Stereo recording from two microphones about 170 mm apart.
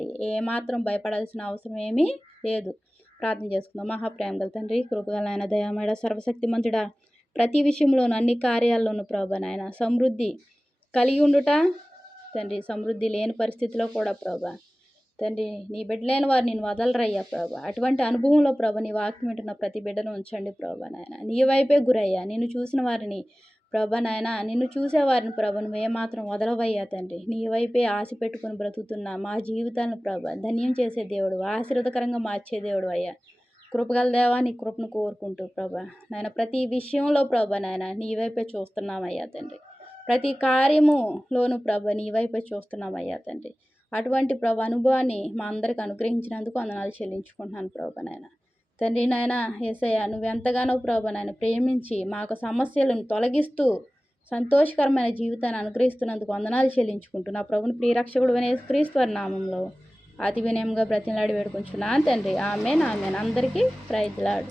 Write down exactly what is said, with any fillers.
ఏమాత్రం భయపడాల్సిన అవసరం ఏమీ లేదు. ప్రార్థన చేసుకుందాం. మహాప్రేమ గల తండ్రి, కృపగలైన దయామయుడ, సర్వశక్తిమంతుడా, ప్రతి విషయంలోనూ అన్ని కార్యాల్లోనూ ప్రభా నాయన సమృద్ధి కలిగి ఉండుట తండ్రి. సమృద్ధి లేని పరిస్థితిలో కూడా ప్రభా తండ్రి నీ బిడ్డలేని వారు నేను వదలరయ్యా ప్రభా. అటువంటి అనుభవంలో ప్రభా నీ వాక్యం వింటున్న ప్రతి బిడ్డను ఉంచండి ప్రభా నాయన. నీ వైపే గురయ్యా. నిన్ను చూసిన వారిని ప్రభా నాయన, నిన్ను చూసేవారిని ప్రభా నువ్వు ఏమాత్రం వదలవయ్యా తండ్రి. నీ వైపే ఆశ పెట్టుకుని బ్రతుకుతున్న మా జీవితాలను ప్రభా ధన్యం చేసే దేవుడు, ఆశీర్వదకరంగా మార్చే దేవుడు అయ్యా. కృపగల దేవా, నీ కృపను కోరుకుంటూ ప్రభా నాయన ప్రతి విషయంలో ప్రభా నాయన నీ వైపే చూస్తున్నామయ్యా తండ్రి. ప్రతి కార్యములోను ప్రభా నీ వైపే చూస్తున్నామయ్యా తండ్రి. అటువంటి ప్రభా అనుభవాన్ని మా అందరికి అనుగ్రహించినందుకు వందనాలు చెల్లించుకుంటున్నాను ప్రభా నాయన. తండ్రి నాయన యేసయ్య, నువ్వెంతగానో ప్రభా నాయన ప్రేమించి మాకు సమస్యలను తొలగిస్తూ సంతోషకరమైన జీవితాన్ని అనుగ్రహిస్తున్నందుకు వందనాలు చెల్లించుకుంటున్నా ప్రభుని ప్రియరక్షకుడు అనే క్రీస్తు వారి నామంలో అతి వినయంగా బ్రతిమలాడి వేడుకుంటున్నాను తండ్రి. ఆమేన్ ఆమేన్. అందరికీ ప్రైజ్ లార్డ్.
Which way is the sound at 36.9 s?
5° left (ahead or behind).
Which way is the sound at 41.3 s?
5° left (ahead or behind).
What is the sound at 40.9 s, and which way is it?
A woman's voice, 5° right (ahead or behind).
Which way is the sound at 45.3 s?
10° left (ahead or behind).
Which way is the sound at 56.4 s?
10° left (ahead or behind).